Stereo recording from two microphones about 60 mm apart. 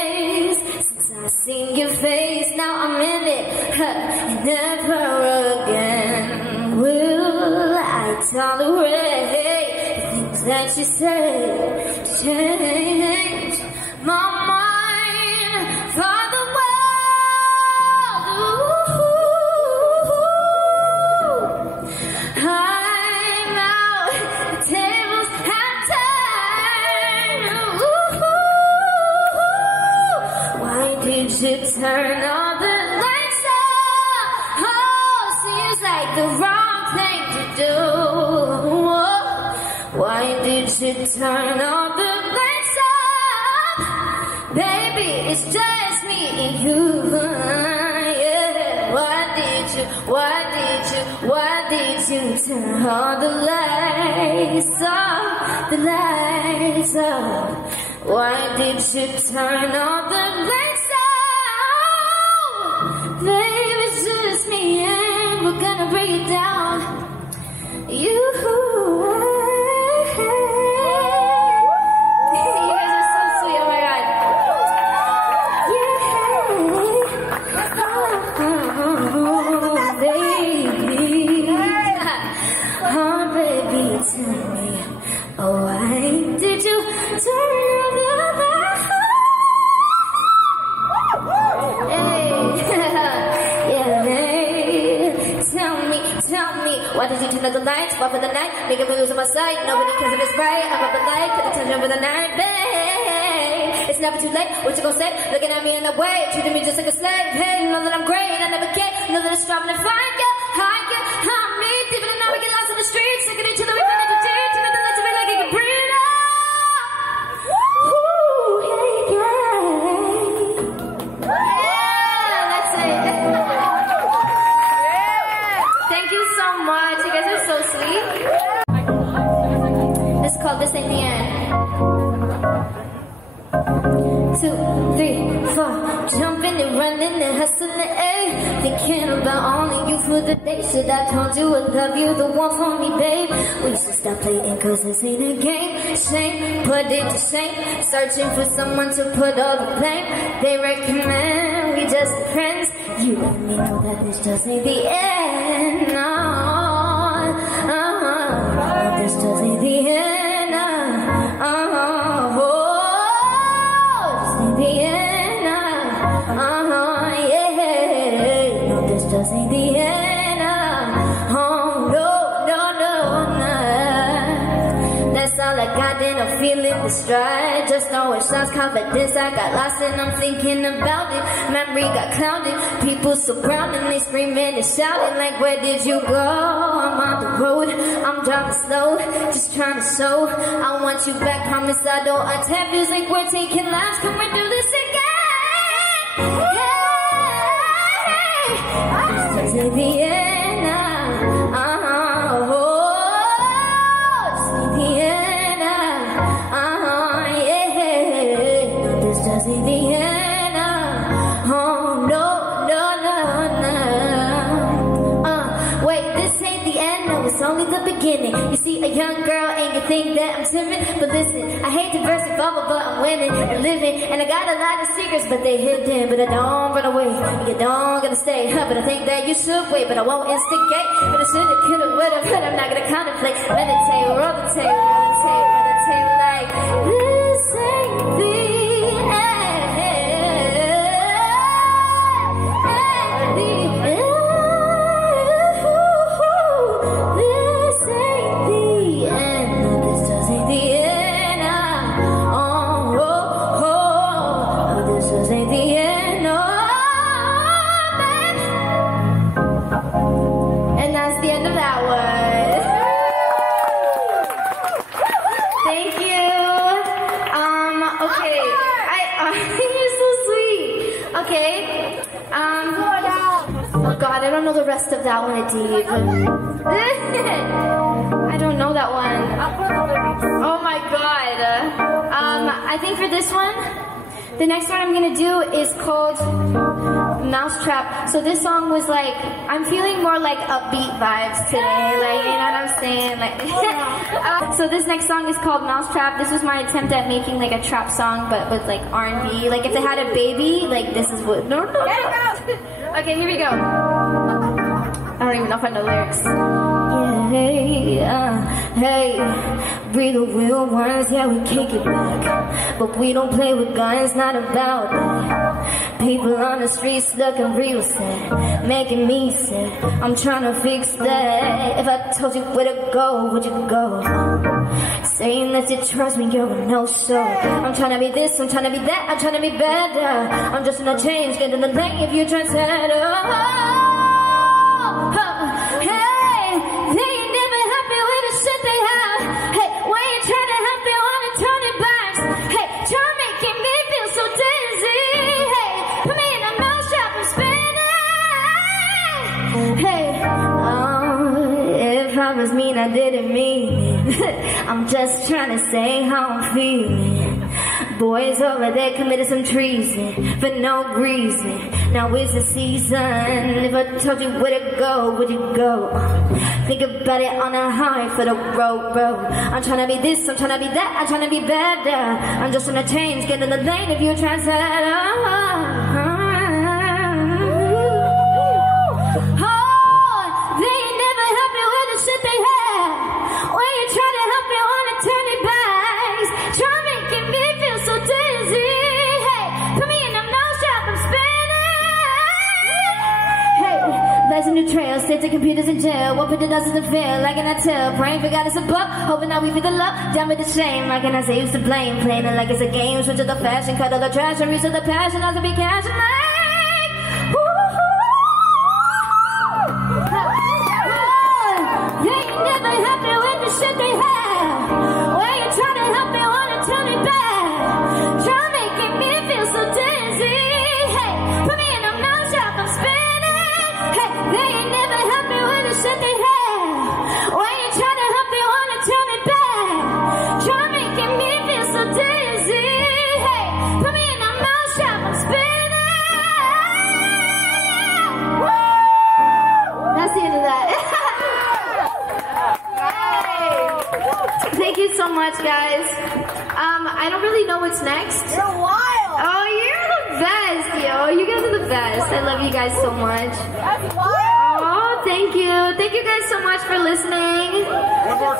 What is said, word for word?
Since I've seen your face, now I'm in it, and never again will I tolerate the things that you say change my mind for the world. Ooh, I'm out, the tables have turned. Ooh, why did you turn all the lights out? Oh, seems like the wrong thing to do. Why did you turn all the lights off? Baby, it's just me and you. Yeah. Why did you, why did you, why did you turn all the lights off? The lights off. Why did you turn all the lights off? Baby, it's just me and we're gonna break it down. You. Oh, why did you turn the lights on? Hey, yeah, hey. Tell me, tell me, why did you turn on the lights? Why for the night? Making me lose on my sight. Nobody cares if it's bright. I'm up the light, could have turned over the night, babe. It's never too late. What you gonna say? Looking at me in the way, treating me just like a slave. Hey, know that I'm great, I never get. Know that I'm striving to find you. I get, I'm me, deep in the night, we get lost in the streets, taking each other, we find it. It's called This Ain't the End. Two, three, four. Jumping and running and hustling, eh? Thinking about only you for the day. Should I told you I love you, the one for me, babe? We should stop playing cause this ain't a game. Shame, put it to shame. Searching for someone to put all the blame. They recommend we just be friends. You and me know that this just ain't the end, no. Uh-huh. This just ain't the end, uh-huh. Oh, this ain't the end, uh-huh, yeah. No, this just ain't the end, uh-huh. No, no, no, no. That's all I got, then I'm feeling the stride. Just always lost confidence, I got lost and I'm thinking about it. Memory got clouded, people surrounding me, screaming and shouting like, where did you go? I'm on the road, I'm driving slow, just trying to show I want you back, promise I don't attempt. Feels like we're taking lives, can we do this again? Hey, this is the end now, uh-huh, oh, this is the end now, uh-huh, yeah, no, this just ain't the end now, oh, no, no, no, no, uh, wait, this ain't the end, no, it's only the beginning. You see a young girl and you think that I'm timid, but listen, I hate to burst your bubble, but I'm winning and living, and I got a lot of secrets, but they hidden, but I don't run away, you don't gonna stay, huh, but I think that you should wait, but I won't instigate, but I should've, could've, would've, but I'm not gonna Flex, meditate, rotate, rotate, rotate like this ain't the end, the end. This ain't the end, this just ain't the end. Oh, oh, oh, this just ain't the end. Oh, and that's the end of that one. Thank you. Um, okay. I, uh, you're so sweet. Okay. Um, oh God, I don't know the rest of that one, Adib. I don't know that one. Oh my God. Um, I think for this one, the next one I'm gonna do is called Mousetrap. So this song was like, I'm feeling more like upbeat vibes today, like, you know what I'm saying? Like, uh, so this next song is called Mousetrap. This was my attempt at making like a trap song, but with like R and B. Like if they had a baby, like this is what. No, no, no. Okay, here we go. I don't even know if I know lyrics. Yeah, hey, uh, hey, we the real ones, yeah, we kick it back. But we don't play with guns, not about that. People on the streets looking real sad, making me sad. I'm trying to fix that. If I told you where to go, would you go? Saying that you trust me, you're a no-show. I'm trying to be this, I'm trying to be that, I'm trying to be better. I'm just gonna change, get in the lane if you try to settle. Hey, they ain't never happy with the shit they have. Hey, why you trying to help me wanna turn it back? Hey, try making me feel so dizzy. Hey, put me in a mousetrap, I'm spinning. Hey, oh, it promised me I didn't mean it. I'm just trying to say how I'm feeling. Boys over there committed some treason for no reason. Now is the season. If I told you where to go, would you go? Think about it on a high for the road, road. I'm trying to be this, I'm trying to be that, I'm trying to be better. I'm just gonna change, get in the lane if you try to settle. Oh, they ain't never happy with the shit they have. When you try to help me, wanna turn it back. Try making me feel so dizzy. Hey, put me in a mousetrap, I'm spinning. Hey, lights in the trail, state the computers in jail. What put the dust doesn't fail, like can I tell? Praying for God is above, hoping that we feel the love. Down with the shame, like can I say who's to blame? Playing it like it's a game, switch to the fashion, cut all the trash, and reach to the passion, as to be cash and like. They ain't never happy with the shit they have. When you try to help me, wanna turn it back. Try making me feel so dizzy. Hey, put me in a mousetrap, I'm spinning. Hey, they ain't never happy with the shit they have. When you try to help me, wanna turn it back. Try making me feel so dizzy. Hey, put me in a mousetrap, I'm spinning. That's the end of that. Thank you so much, guys. Um, I don't really know what's next. You're wild. Oh, you're the best, yo. You guys are the best. I love you guys so much. That's wild. Oh, thank you. Thank you guys so much for listening. One more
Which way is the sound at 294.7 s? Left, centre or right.
Left.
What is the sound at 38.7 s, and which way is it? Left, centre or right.
Music, left.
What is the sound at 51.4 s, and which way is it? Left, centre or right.
Music, left.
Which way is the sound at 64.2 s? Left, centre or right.
Left.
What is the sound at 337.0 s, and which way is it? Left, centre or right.
Music, left.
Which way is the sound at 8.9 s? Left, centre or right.
Left.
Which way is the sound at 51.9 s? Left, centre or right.
Left.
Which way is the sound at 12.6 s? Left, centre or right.
Left.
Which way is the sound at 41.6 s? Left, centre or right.
Left.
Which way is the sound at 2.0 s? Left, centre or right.
Left.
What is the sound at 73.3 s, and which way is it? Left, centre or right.
Crowd, right.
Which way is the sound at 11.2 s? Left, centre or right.
Left.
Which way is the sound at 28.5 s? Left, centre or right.
Left.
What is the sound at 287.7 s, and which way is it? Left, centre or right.
A woman's voice, left.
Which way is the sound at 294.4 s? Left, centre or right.
Left.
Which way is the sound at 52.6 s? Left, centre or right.
Left.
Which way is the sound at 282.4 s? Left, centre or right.
Left.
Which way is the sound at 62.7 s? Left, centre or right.
Left.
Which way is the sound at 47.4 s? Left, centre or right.
Left.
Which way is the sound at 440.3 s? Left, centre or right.
Centre.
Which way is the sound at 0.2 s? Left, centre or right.
Left.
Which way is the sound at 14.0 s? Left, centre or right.
Left.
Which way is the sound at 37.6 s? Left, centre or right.
Left.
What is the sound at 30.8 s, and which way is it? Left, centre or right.
Music, left.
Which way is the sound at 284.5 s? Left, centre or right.
Left.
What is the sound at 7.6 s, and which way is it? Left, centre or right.
Music, left.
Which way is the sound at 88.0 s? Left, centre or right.
Left.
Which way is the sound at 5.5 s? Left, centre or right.
Left.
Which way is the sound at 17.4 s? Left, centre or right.
Left.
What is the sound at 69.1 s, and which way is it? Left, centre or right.
Music, left.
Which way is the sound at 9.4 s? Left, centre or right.
Left.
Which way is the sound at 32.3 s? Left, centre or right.
Left.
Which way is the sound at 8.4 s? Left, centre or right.
Left.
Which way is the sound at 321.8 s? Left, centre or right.
Left.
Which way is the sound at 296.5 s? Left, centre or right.
Left.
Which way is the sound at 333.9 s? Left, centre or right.
Right.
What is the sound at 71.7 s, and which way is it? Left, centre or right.
Howl, centre.